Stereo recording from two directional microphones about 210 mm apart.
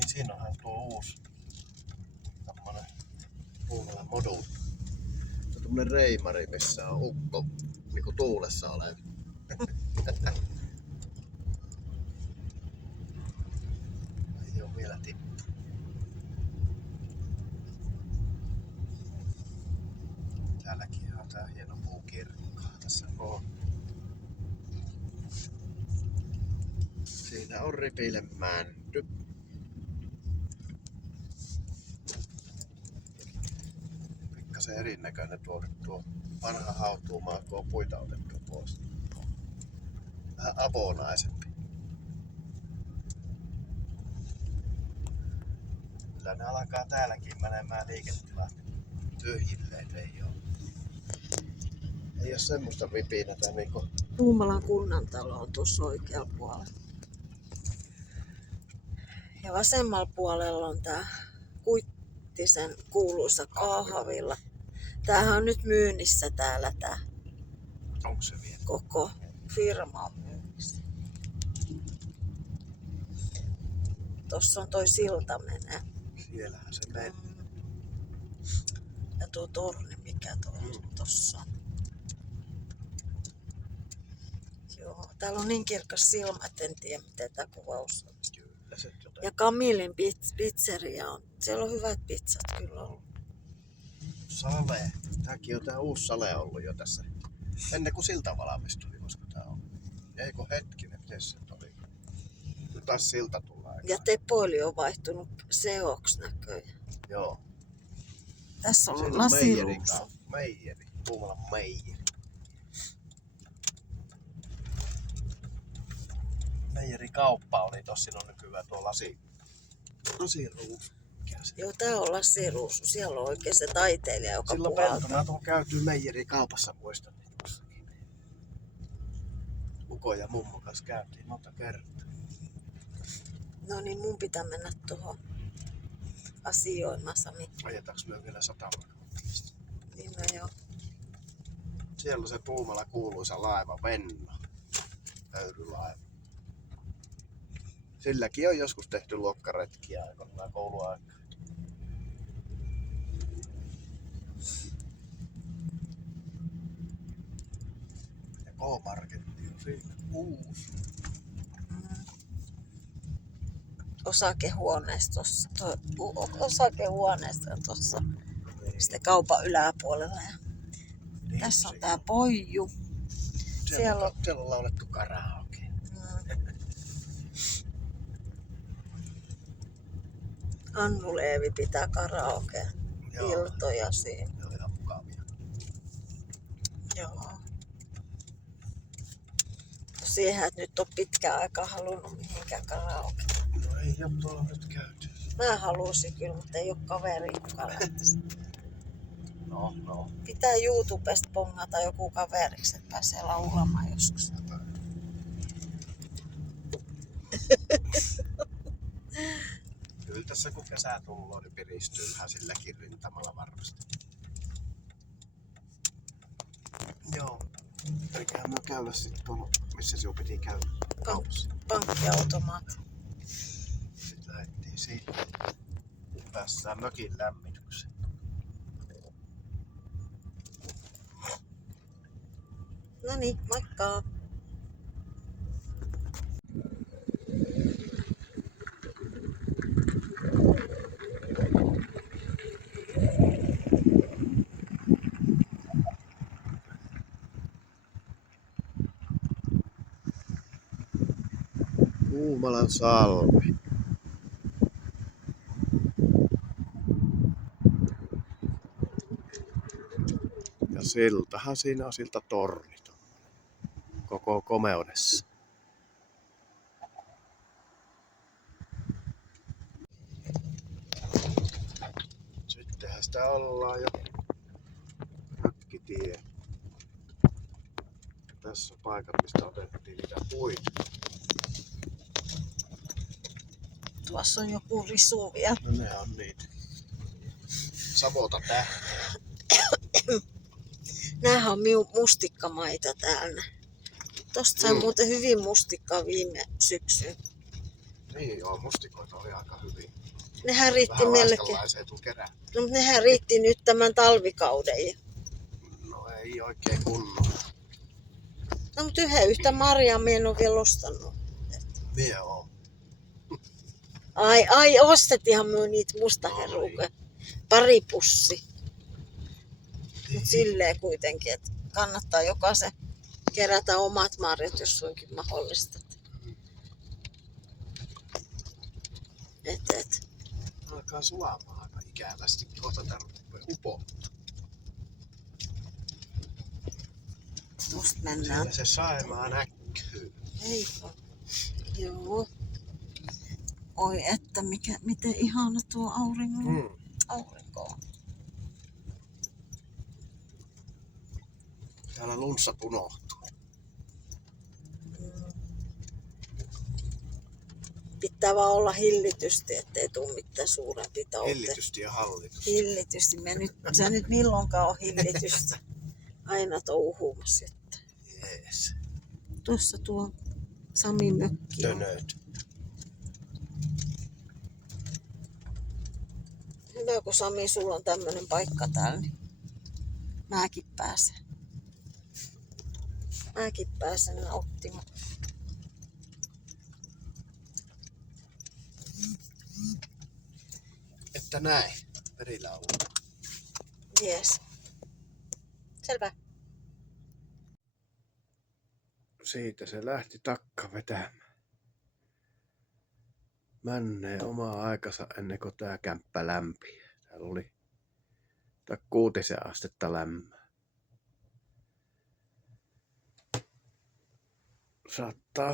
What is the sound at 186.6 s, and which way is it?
Vehicle, centre (ahead or behind).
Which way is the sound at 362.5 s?
Centre (ahead or behind).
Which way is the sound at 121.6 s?
Centre (ahead or behind).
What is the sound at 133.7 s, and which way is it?
Speech, 10° right (ahead or behind).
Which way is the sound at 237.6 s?
55° right (ahead or behind).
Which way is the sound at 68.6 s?
25° right (ahead or behind).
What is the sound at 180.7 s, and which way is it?
Speech, 10° right (ahead or behind).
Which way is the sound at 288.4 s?
10° right (ahead or behind).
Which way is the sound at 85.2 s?
5° right (ahead or behind).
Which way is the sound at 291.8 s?
5° right (ahead or behind).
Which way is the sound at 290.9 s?
15° right (ahead or behind).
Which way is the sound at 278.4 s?
25° right (ahead or behind).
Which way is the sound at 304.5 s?
Centre (ahead or behind).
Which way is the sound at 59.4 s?
10° right (ahead or behind).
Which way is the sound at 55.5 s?
5° right (ahead or behind).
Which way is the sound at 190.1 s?
5° right (ahead or behind).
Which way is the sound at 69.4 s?
10° right (ahead or behind).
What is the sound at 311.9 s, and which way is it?
Speech, 60° right (ahead or behind).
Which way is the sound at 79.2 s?
5° left (ahead or behind).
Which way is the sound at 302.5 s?
Centre (ahead or behind).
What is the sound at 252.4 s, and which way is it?
Speech, centre (ahead or behind).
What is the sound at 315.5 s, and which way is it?
Speech, centre (ahead or behind).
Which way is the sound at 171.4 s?
5° left (ahead or behind).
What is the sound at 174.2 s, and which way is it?
Speech, 50° right (ahead or behind).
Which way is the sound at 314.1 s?
10° right (ahead or behind).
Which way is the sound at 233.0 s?
10° right (ahead or behind).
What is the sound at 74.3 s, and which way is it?
Speech, 5° right (ahead or behind).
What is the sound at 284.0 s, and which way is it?
Speech, 20° right (ahead or behind).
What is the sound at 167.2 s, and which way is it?
Speech, 5° left (ahead or behind).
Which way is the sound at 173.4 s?
10° right (ahead or behind).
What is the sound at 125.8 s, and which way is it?
Speech, 65° right (ahead or behind).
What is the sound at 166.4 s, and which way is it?
Speech, 15° right (ahead or behind).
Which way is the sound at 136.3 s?
10° right (ahead or behind).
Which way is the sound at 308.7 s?
15° right (ahead or behind).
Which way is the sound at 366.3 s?
25° right (ahead or behind).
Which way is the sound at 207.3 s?
10° right (ahead or behind).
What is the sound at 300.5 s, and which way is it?
Speech, 5° right (ahead or behind).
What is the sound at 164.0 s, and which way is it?
Speech, 5° right (ahead or behind).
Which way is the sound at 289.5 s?
5° right (ahead or behind).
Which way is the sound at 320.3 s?
5° right (ahead or behind).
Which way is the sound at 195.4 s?
5° left (ahead or behind).